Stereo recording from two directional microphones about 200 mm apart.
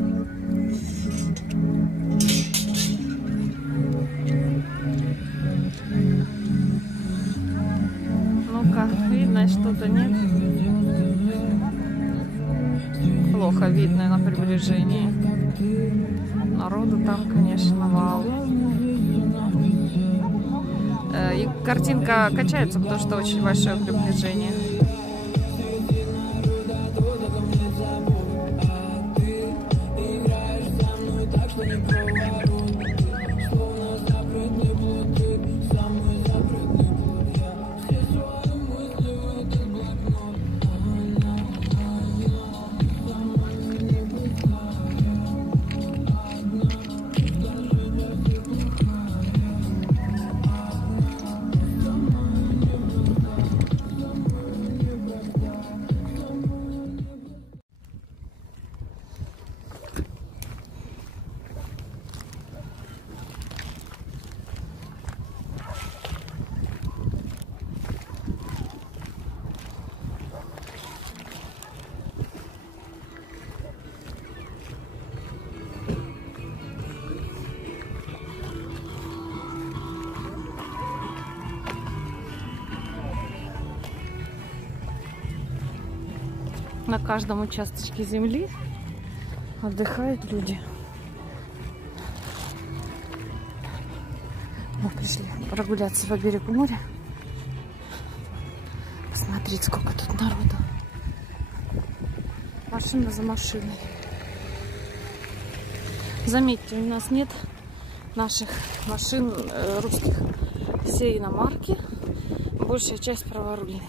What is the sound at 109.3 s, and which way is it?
Speech, 30° right (ahead or behind).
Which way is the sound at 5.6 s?
35° left (ahead or behind).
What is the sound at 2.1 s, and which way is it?
Music, 35° right (ahead or behind).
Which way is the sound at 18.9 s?
35° left (ahead or behind).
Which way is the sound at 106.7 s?
30° right (ahead or behind).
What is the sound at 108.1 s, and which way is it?
Speech, 20° right (ahead or behind).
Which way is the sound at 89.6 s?
20° right (ahead or behind).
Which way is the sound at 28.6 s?
35° left (ahead or behind).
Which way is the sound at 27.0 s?
35° left (ahead or behind).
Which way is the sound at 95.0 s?
15° right (ahead or behind).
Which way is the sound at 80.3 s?
10° left (ahead or behind).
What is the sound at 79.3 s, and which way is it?
Music, 20° left (ahead or behind).